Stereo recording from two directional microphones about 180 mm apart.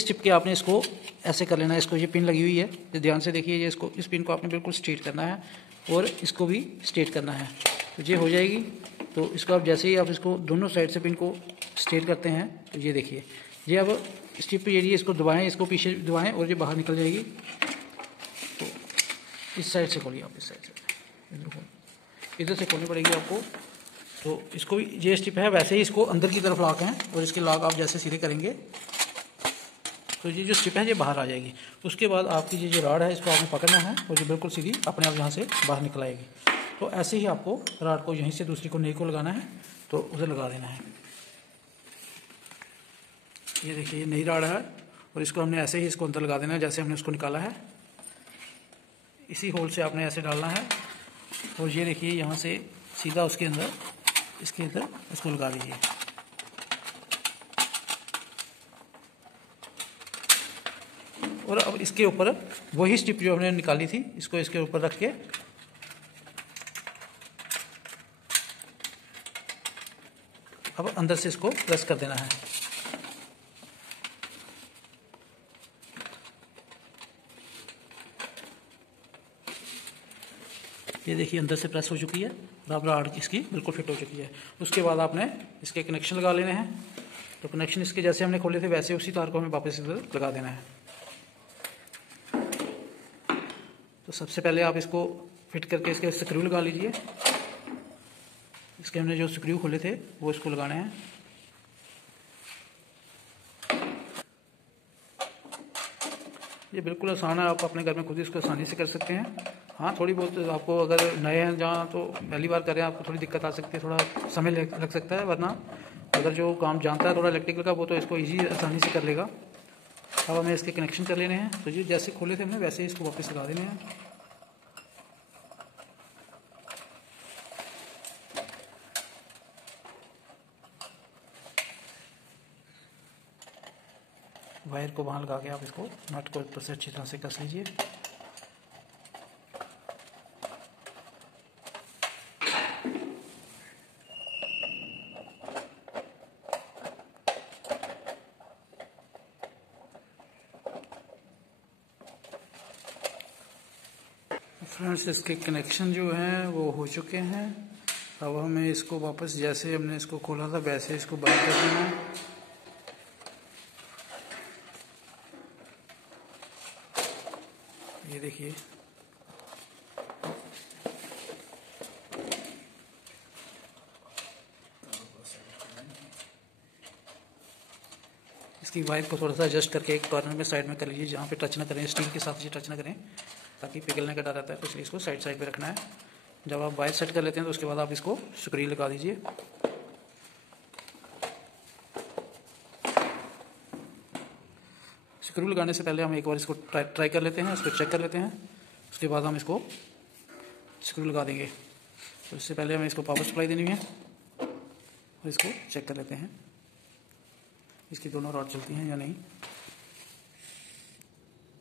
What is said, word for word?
चिपके आपने इसको ऐसे कर लेना है। इसको ये पिन लगी हुई है, तो ध्यान से देखिए, ये इसको इस पिन को आपने बिल्कुल स्ट्रेट करना है और इसको भी स्ट्रेट करना है, तो ये हो जाएगी। तो इसको आप जैसे ही आप इसको दोनों साइड से पिन को स्ट्रेट करते हैं तो ये देखिए, ये अब स्टिप पे ये इसको दबाएं, इसको पीछे दबाएं और ये बाहर निकल जाएगी। तो इस साइड से खोलिए आप, इस साइड से इधर से खोलनी पड़ेगी आपको। तो इसको भी ये स्टिप है, वैसे ही इसको अंदर की तरफ लॉक है और इसके लॉक आप जैसे सीधे करेंगे तो ये जो स्टिप है ये बाहर आ जाएगी। उसके बाद आपकी ये जो रॉड है इसको आपने पकड़ना है और ये बिल्कुल सीधी अपने आप यहाँ से बाहर निकल आएगी। तो ऐसे ही आपको रॉड को यहीं से दूसरी को नई को लगाना है, तो उसे लगा देना है। ये देखिए, ये नई रॉड है और इसको हमने ऐसे ही इसको अंदर लगा देना है जैसे हमने उसको निकाला है। इसी होल से आपने ऐसे डालना है और ये देखिए यहाँ से सीधा उसके अंदर इसके अंदर उसको लगा दीजिए। और अब इसके ऊपर वही स्टिप जो हमने निकाली थी इसको इसके ऊपर रख के अब अंदर से इसको प्रेस कर देना है। ये देखिए अंदर से प्रेस हो चुकी है, अब रॉड इसकी बिल्कुल फिट हो चुकी है। उसके बाद आपने इसके कनेक्शन लगा लेने हैं। तो कनेक्शन इसके जैसे हमने खोले थे वैसे उसी तार को हमें वापस इधर लगा देना है। तो सबसे पहले आप इसको फिट करके इसके स्क्रू लगा लीजिए। इसके हमने जो स्क्रू खोले थे वो इसको लगाने हैं। ये बिल्कुल आसान है, आप अपने घर में खुद ही इसको आसानी से कर सकते हैं। हाँ, थोड़ी बहुत आपको अगर नए हैं जहाँ तो पहली बार करें आपको थोड़ी दिक्कत आ सकती है, थोड़ा समय लग सकता है, वरना अगर जो काम जानता है थोड़ा इलेक्ट्रिकल का वो तो इसको इजी आसानी से कर लेगा। अब हमें इसके कनेक्शन कर लेने हैं। तो ये जैसे खोले थे हमने वैसे ही इसको वापस लगा देने हैं। वायर को वहाँ लगा के आप इसको नट को ऊपर से अच्छी तरह से कस लीजिए। फ्रेंड्स, इसके कनेक्शन जो हैं वो हो चुके हैं। अब हमें इसको वापस जैसे हमने इसको खोला था वैसे इसको बंद कर देना है। ये देखिए, इसकी वायर को थोड़ा सा एडजस्ट करके एक कॉर्नर में साइड में कर लीजिए जहाँ पे टच ना करें, स्टील के साथ ये टच ना करें ताकि पिघलने का डर रहता है। तो इसलिए इसको साइड साइड पे रखना है। जब आप वायर सेट कर लेते हैं तो उसके बाद आप इसको स्क्रू लगा दीजिए। स्क्रू लगाने से पहले हम एक बार इसको ट्राई ट्राई कर लेते हैं, इसको चेक कर लेते हैं, उसके बाद हम इसको स्क्रू लगा देंगे। तो इससे पहले हमें इसको पावर सप्लाई देनी है और इसको चेक कर लेते हैं इसकी दोनों रॉड चलती हैं या नहीं।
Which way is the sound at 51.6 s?
5° left (ahead or behind).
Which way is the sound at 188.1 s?
5° right (ahead or behind).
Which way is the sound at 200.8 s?
10° left (ahead or behind).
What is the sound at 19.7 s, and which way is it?
A man's voice, centre (ahead or behind).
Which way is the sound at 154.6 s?
10° right (ahead or behind).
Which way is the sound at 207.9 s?
20° left (ahead or behind).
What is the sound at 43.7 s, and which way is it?
Speech, centre (ahead or behind).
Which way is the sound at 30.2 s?
10° right (ahead or behind).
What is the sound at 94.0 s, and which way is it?
A man's voice, centre (ahead or behind).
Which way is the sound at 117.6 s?
10° right (ahead or behind).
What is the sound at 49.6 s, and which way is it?
A man's voice, 5° right (ahead or behind).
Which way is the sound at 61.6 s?
5° left (ahead or behind).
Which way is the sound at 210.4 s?
75° right (ahead or behind).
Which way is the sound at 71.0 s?
Centre (ahead or behind).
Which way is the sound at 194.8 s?
10° right (ahead or behind).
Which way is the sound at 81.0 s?
5° left (ahead or behind).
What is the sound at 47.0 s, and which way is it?
A man's voice, centre (ahead or behind).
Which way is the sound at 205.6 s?
15° left (ahead or behind).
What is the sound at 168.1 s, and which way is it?
Speech, 10° right (ahead or behind).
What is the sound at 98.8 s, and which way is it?
A man's voice, 5° right (ahead or behind).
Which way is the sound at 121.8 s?
25° left (ahead or behind).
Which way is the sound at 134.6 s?
10° right (ahead or behind).